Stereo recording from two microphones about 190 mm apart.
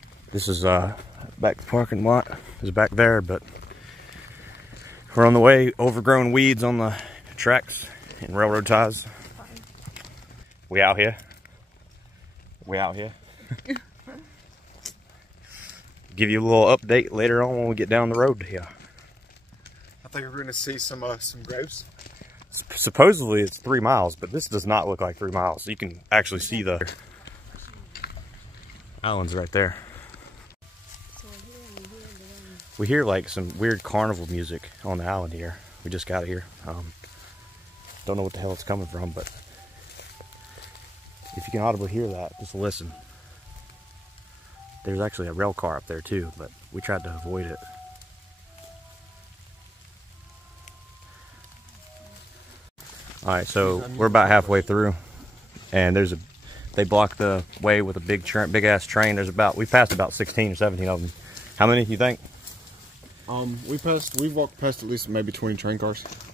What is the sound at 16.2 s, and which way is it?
Speech, 5° right (ahead or behind).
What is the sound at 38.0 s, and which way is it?
Speech, 20° right (ahead or behind).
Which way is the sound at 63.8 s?
45° right (ahead or behind).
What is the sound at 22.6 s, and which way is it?
Speech, 10° right (ahead or behind).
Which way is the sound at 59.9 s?
10° right (ahead or behind).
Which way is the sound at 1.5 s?
5° left (ahead or behind).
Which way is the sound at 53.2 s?
10° right (ahead or behind).